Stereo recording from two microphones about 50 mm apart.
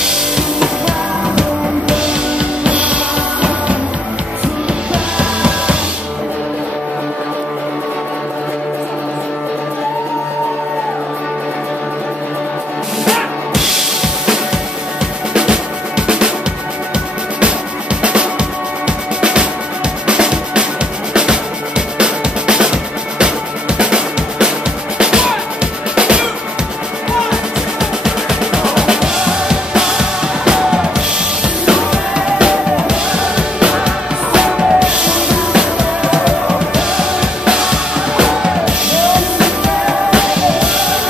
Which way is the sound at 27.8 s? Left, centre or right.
Centre.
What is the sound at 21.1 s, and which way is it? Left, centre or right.
Music, centre.